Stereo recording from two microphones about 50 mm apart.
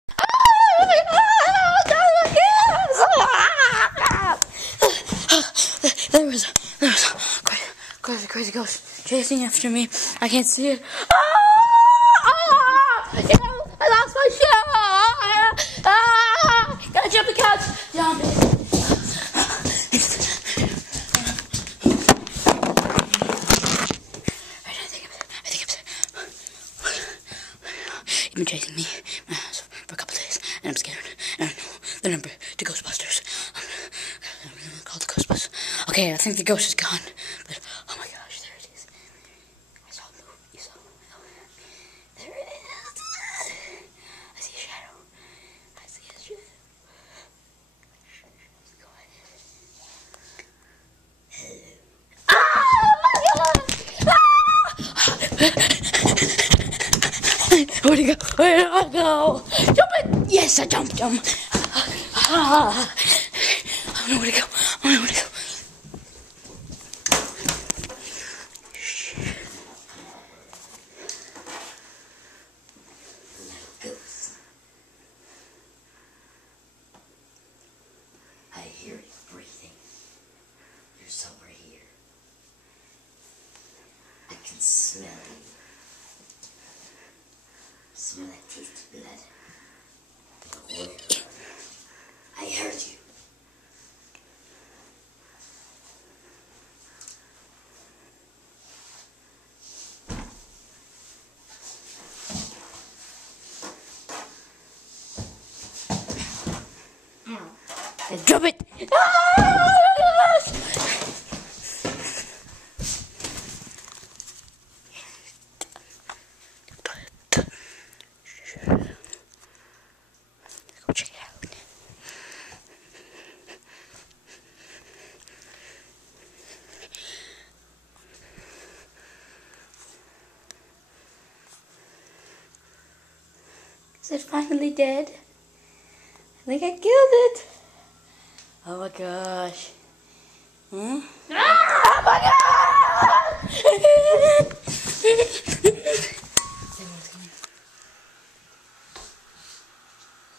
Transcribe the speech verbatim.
There was, there was crazy, crazy, crazy ghost chasing after me. I can't see it. Ah! Ah! You know, I lost my shoe. Ah! Gotta jump the couch. Jump it. I think I'm, I think I'm. You've been chasing me my house for a couple days, and I'm scared. And I know the number to Ghostbusters. I'm gonna call the Ghostbusters. Okay, I think the ghost is gone, but oh my gosh, there it is. I saw it move. You saw it. There it is. I see a shadow. I see a shadow. Go ahead. Ah! Where'd he go? Where did I go? Jump it! Yes, I jumped him. Ah! I don't know where to go. I don't know where to go. I hear you breathing. You're somewhere here. I can smell you. Smell that tasty blood. I heard you. Drop it! Ah! Go check it out. Is it finally dead? I think I killed it. Oh my gosh. Hmm? Ah, oh my god!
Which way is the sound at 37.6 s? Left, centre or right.
Centre.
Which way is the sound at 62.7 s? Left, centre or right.
Left.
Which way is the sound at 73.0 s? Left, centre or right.
Centre.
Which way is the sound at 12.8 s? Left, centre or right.
Right.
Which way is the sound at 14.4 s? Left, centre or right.
Left.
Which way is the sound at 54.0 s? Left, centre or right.
Centre.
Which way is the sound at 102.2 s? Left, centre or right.
Right.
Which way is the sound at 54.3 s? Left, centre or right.
Left.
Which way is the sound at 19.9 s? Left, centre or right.
Left.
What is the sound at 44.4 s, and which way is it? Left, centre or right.
Whispering, right.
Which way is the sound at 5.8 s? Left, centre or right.
Centre.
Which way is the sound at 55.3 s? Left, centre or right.
Centre.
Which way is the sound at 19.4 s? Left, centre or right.
Left.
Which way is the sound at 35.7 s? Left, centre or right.
Centre.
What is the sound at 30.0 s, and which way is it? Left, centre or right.
Whispering, centre.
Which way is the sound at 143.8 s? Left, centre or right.
Centre.